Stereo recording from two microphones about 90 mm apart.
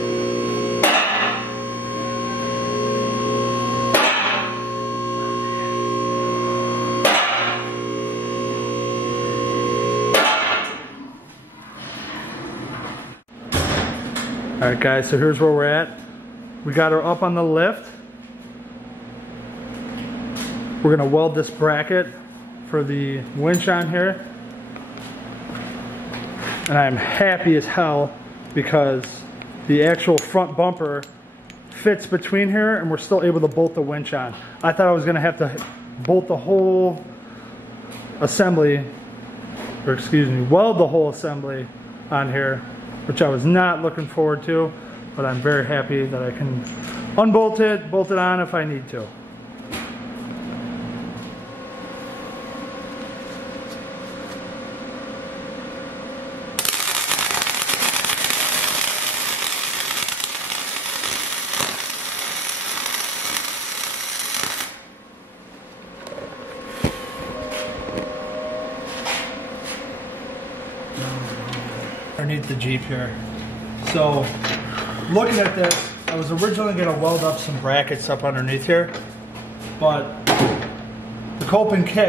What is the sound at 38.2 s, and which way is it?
A man's voice, 20° left (ahead or behind).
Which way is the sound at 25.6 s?
20° left (ahead or behind).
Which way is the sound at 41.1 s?
20° left (ahead or behind).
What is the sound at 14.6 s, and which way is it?
Speech, 20° left (ahead or behind).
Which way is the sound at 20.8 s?
20° left (ahead or behind).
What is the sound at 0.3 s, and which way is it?
Music, 20° right (ahead or behind).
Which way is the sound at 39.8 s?
20° left (ahead or behind).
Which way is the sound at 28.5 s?
20° left (ahead or behind).